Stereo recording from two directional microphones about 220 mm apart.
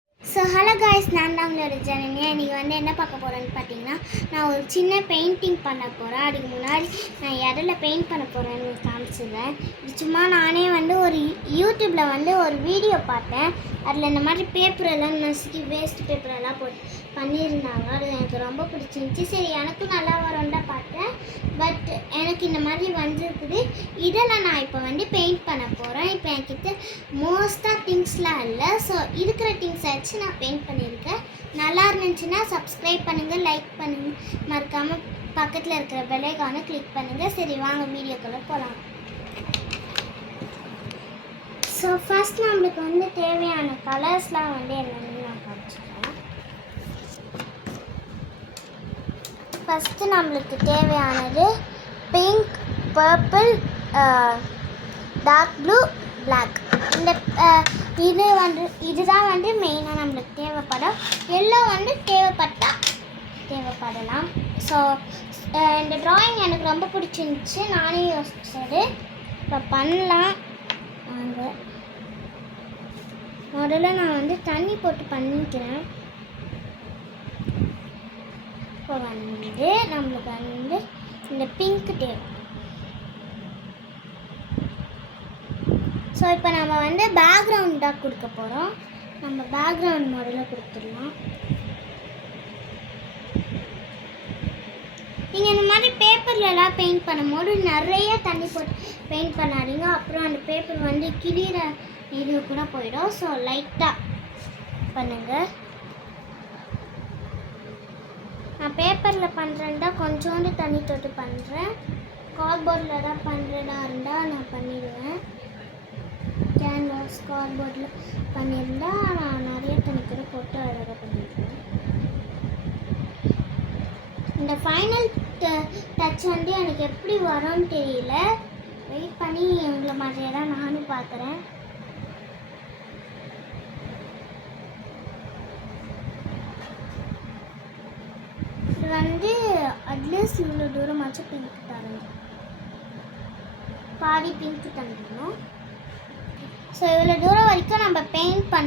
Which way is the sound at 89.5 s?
20° right (ahead or behind).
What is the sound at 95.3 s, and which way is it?
A child's voice, 25° right (ahead or behind).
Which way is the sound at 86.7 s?
30° right (ahead or behind).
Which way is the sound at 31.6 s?
20° right (ahead or behind).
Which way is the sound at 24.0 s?
20° right (ahead or behind).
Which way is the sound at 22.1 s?
20° right (ahead or behind).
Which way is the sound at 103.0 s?
20° right (ahead or behind).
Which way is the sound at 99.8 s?
15° right (ahead or behind).